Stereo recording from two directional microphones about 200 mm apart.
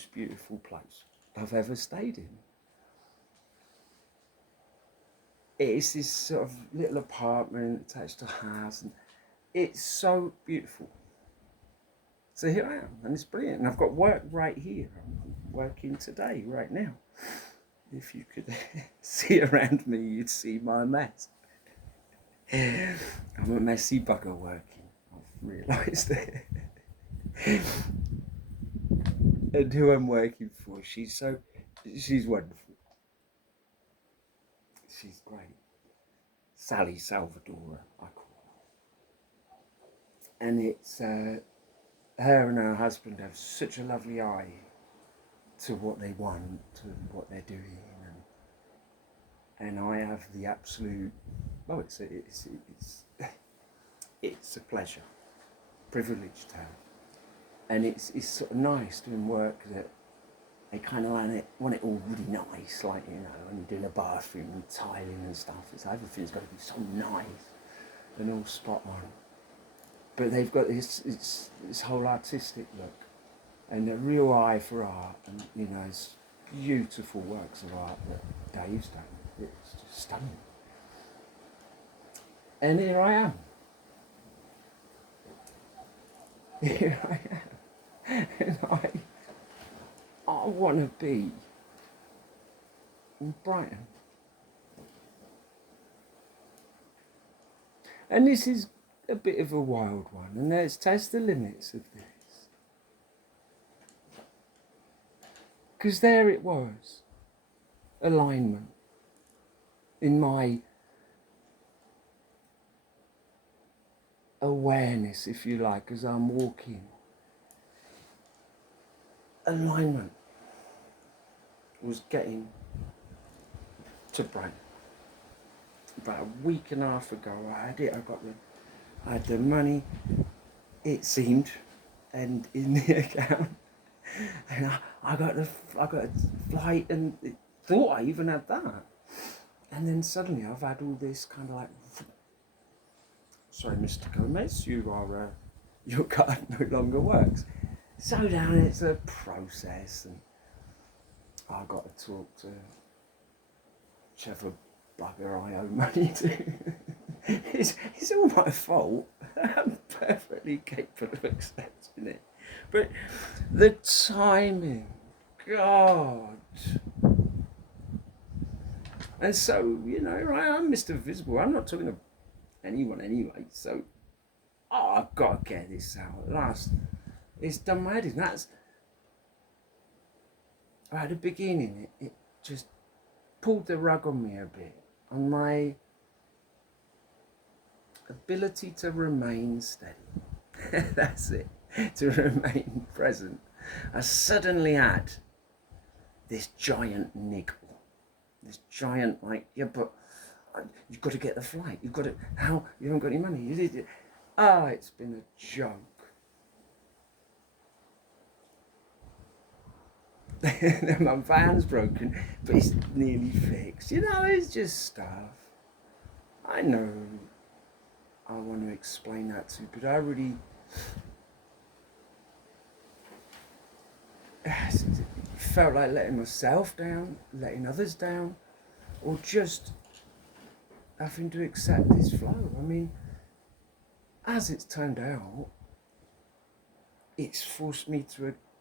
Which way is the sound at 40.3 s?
55° right (ahead or behind).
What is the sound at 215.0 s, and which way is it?
Speech, 55° right (ahead or behind).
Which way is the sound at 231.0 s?
55° right (ahead or behind).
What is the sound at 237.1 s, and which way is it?
Speech, 65° right (ahead or behind).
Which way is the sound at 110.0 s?
45° right (ahead or behind).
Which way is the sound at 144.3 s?
50° right (ahead or behind).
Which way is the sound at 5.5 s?
55° right (ahead or behind).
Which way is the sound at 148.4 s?
55° right (ahead or behind).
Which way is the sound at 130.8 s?
65° right (ahead or behind).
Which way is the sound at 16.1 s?
55° right (ahead or behind).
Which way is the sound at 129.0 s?
55° right (ahead or behind).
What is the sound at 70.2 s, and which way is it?
Speech, 50° right (ahead or behind).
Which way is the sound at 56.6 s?
45° right (ahead or behind).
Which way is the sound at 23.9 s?
55° right (ahead or behind).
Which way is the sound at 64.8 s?
50° right (ahead or behind).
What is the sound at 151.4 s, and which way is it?
Speech, 50° right (ahead or behind).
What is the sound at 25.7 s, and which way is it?
Speech, 60° right (ahead or behind).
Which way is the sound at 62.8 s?
40° right (ahead or behind).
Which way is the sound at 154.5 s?
55° right (ahead or behind).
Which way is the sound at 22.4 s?
65° right (ahead or behind).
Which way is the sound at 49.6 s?
55° right (ahead or behind).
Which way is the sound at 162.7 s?
65° right (ahead or behind).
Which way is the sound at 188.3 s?
60° right (ahead or behind).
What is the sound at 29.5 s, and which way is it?
Speech, 55° right (ahead or behind).